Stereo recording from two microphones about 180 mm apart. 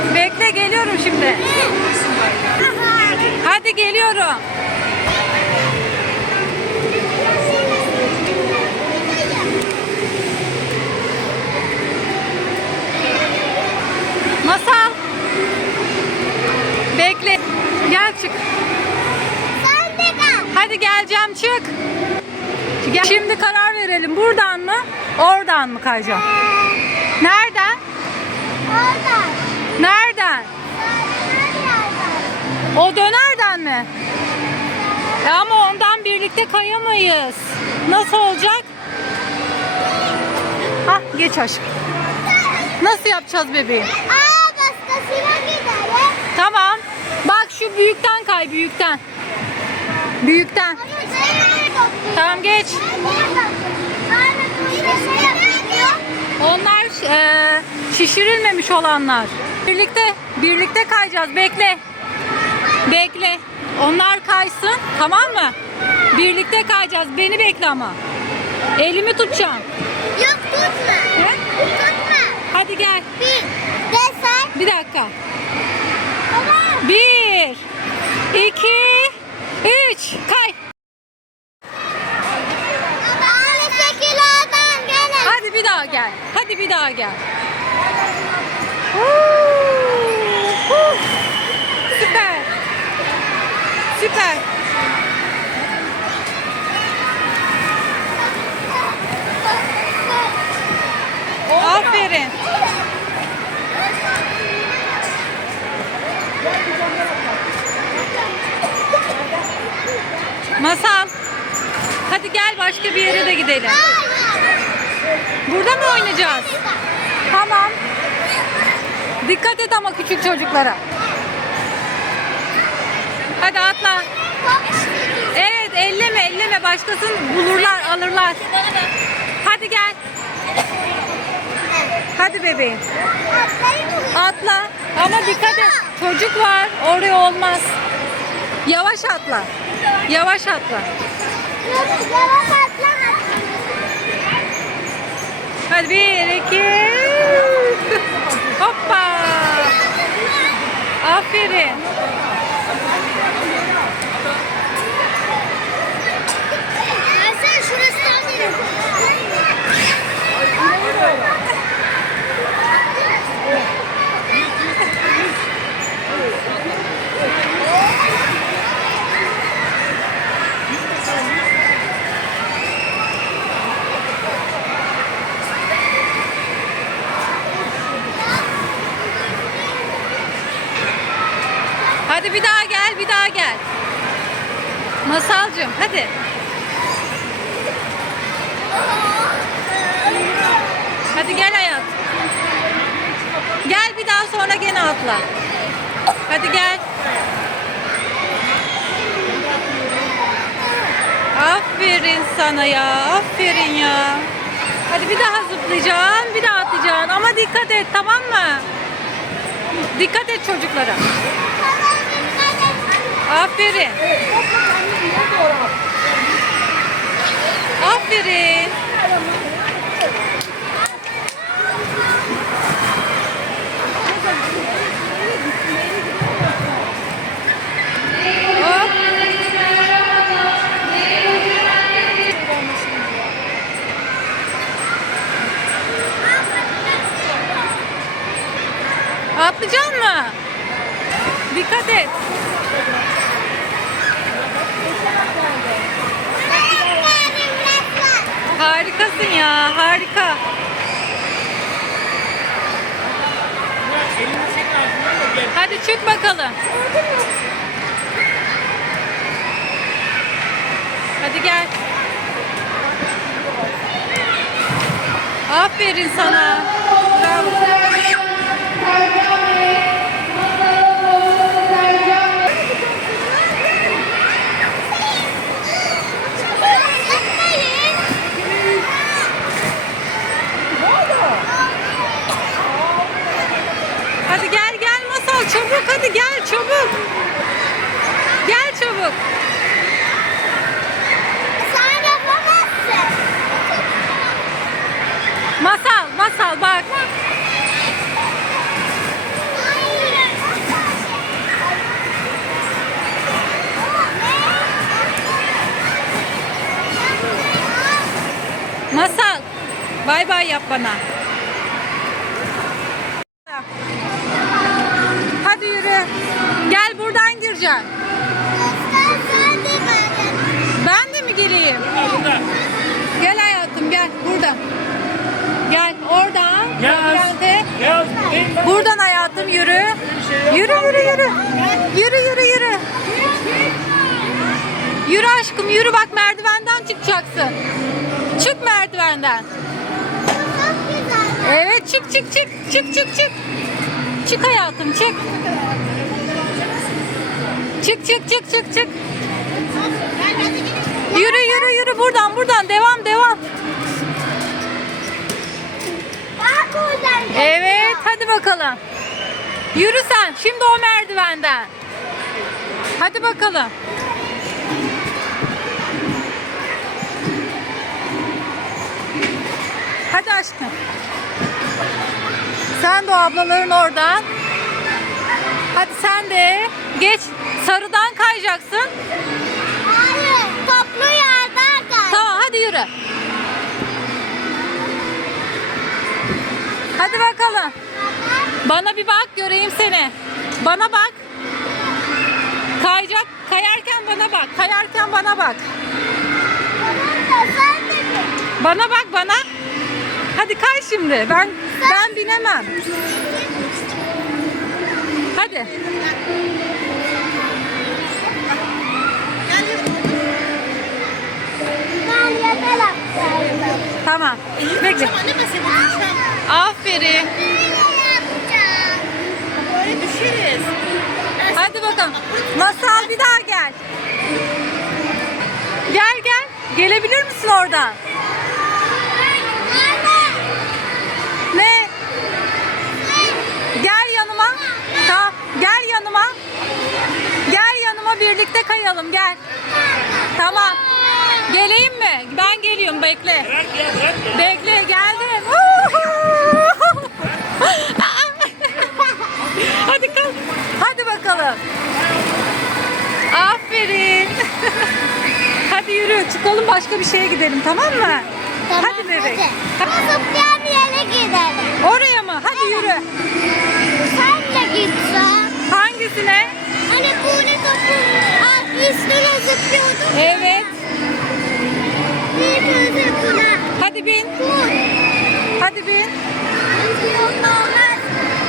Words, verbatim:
Bekle, geliyorum şimdi. Hadi geliyorum. Masal. Bekle. Gel çık. Sen de gel. Hadi geleceğim, çık. Gel. Şimdi karar verelim. Buradan mı? Oradan mı kayacağım? Ee, Nereden? Oradan. Nereden? O dönerden mi? E ama ondan birlikte kayamayız. Nasıl olacak? Hah, geç aşkım. Nasıl yapacağız bebeğim? Aa, başkasına gidelim. Tamam. Bak şu büyükten kay, büyükten. Büyükten. Tamam, geç. Onlar e, şişirilmemiş olanlar. Birlikte, birlikte kayacağız. Bekle. Bekle. Onlar kaysın. Tamam mı? Birlikte kayacağız. Beni bekle ama. Elimi tutacağım. Yok, tutma. He? Tutma. Hadi gel. Bir. De sen. Bir dakika. Tamam. Bir. İki. Üç. Kay. Hadi bir daha gel. Hadi bir daha gel. Süper. Süper. Aferin. Masal. Hadi gel, başka bir yere de gidelim. Burada mı oynayacağız? Tamam. Dikkat et ama küçük çocuklara. Hadi atla. Evet, elleme elleme, başkasını bulurlar, alırlar. Hadi gel. Hadi bebeğim. Atla. Ama dikkat et. Çocuk var. Oraya olmaz. Yavaş atla. Yavaş atla. Yavaş atla. Hadi bir, iki. Hoppa. Aferin. Sen şurası alayım. Hadi bir daha gel, bir daha gel. Masalcığım, hadi. Hadi gel hayat. Gel bir daha, sonra gene atla. Hadi gel. Aferin sana ya, aferin ya. Hadi bir daha zıplayacaksın, bir daha atlayacaksın. Ama dikkat et, tamam mı? Dikkat et çocuklara. Aferin. Aferin. Hop. Atlayacaksın mı? Dikkat et. Harikasın ya, harika. Hadi çık bakalım. Hadi gel. Aferin sana. Bravo. Hadi gel gel Masal, çabuk hadi gel çabuk. Gel çabuk. Sen yapamazsın. Masal, Masal bak. Masal, bay bay yap bana. Hadi yürü. Gel buradan gireceksin. Ben de mi geleyim? Gel hayatım gel buradan. Gel oradan. Gel. Buradan hayatım yürü. Yürü yürü yürü. Yürü yürü yürü. Yürü aşkım yürü, bak merdivenden çıkacaksın. Çık merdivenden. Evet çık çık çık çık çık çık. Çık hayatım çık. Çık çık çık çık çık. Yürü yürü yürü buradan buradan devam devam. Evet hadi bakalım. Yürü sen şimdi o merdivenden. Hadi bakalım. Hadi aşkım. Sen de o ablaların oradan. Hadi sen de geç. Sarıdan kayacaksın. Hayır. Toplu yerden kay. Tamam hadi yürü. Hadi bakalım. Bana bir bak göreyim seni. Bana bak. Kayacak. Kayarken bana bak. Kayarken bana bak. Bana bak bana. Hadi kay şimdi. Ben ben binemem. Hadi. Tamam. Bekle. Aferin. Böyle düşeriz. Hadi bakalım. Masal bir daha gel. Gel gel. Gelebilir misin oradan? Ne? Gel yanıma. Tamam. Gel yanıma. Gel yanıma birlikte kayalım gel. Tamam. Geleyim mi? Ben geliyorum bekle. Bırak ya, bırak ya. Bekle geldim. Hadi kalk. Hadi bakalım. Aferin. Hadi yürü çıkalım başka bir şeye gidelim tamam mı? Tamam, hadi bebek. Hadi. Zıplayan bir yere gidelim. Oraya mı? Hadi evet. Yürü. Sen de gitsen. Hangisine? Hani bunu topu üstüne zıplıyordum. Evet. Bir zıpla. Hadi bin. Hadi bin.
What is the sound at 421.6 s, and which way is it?
Chatter, 20° left (ahead or behind).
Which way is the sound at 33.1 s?
20° left (ahead or behind).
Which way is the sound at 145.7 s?
5° left (ahead or behind).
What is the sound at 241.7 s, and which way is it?
Speech, 10° right (ahead or behind).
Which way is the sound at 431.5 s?
15° left (ahead or behind).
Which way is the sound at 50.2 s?
20° left (ahead or behind).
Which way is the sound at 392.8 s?
30° left (ahead or behind).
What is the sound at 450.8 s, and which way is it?
Speech, 15° left (ahead or behind).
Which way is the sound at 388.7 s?
35° left (ahead or behind).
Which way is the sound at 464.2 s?
5° left (ahead or behind).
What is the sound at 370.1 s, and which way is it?
A woman's voice, 20° left (ahead or behind).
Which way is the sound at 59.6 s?
20° left (ahead or behind).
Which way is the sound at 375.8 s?
15° right (ahead or behind).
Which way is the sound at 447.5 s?
30° left (ahead or behind).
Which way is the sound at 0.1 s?
10° left (ahead or behind).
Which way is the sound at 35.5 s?
40° left (ahead or behind).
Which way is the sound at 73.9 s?
15° left (ahead or behind).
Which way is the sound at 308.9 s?
Centre (ahead or behind).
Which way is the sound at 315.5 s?
20° left (ahead or behind).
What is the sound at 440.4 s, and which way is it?
A woman's voice, 20° left (ahead or behind).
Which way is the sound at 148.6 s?
5° right (ahead or behind).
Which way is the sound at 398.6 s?
5° right (ahead or behind).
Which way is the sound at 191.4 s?
5° right (ahead or behind).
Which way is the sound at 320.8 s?
25° left (ahead or behind).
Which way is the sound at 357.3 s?
Centre (ahead or behind).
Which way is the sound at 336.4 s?
25° left (ahead or behind).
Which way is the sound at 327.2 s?
45° left (ahead or behind).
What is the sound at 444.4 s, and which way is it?
Speech, 25° left (ahead or behind).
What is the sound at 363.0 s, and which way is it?
Speech, 20° left (ahead or behind).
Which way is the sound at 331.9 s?
20° left (ahead or behind).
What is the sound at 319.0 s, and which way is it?
Music, 25° left (ahead or behind).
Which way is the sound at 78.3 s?
40° left (ahead or behind).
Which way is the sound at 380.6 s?
10° left (ahead or behind).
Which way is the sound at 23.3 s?
20° left (ahead or behind).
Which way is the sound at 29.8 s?
5° left (ahead or behind).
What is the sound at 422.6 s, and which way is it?
A woman's voice, 15° left (ahead or behind).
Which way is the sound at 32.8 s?
35° left (ahead or behind).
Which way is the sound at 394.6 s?
20° left (ahead or behind).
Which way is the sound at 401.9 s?
20° left (ahead or behind).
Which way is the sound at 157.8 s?
75° left (ahead or behind).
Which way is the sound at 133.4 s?
15° left (ahead or behind).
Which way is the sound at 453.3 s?
5° left (ahead or behind).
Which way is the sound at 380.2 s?
25° left (ahead or behind).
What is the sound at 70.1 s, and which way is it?
Speech, 90° left.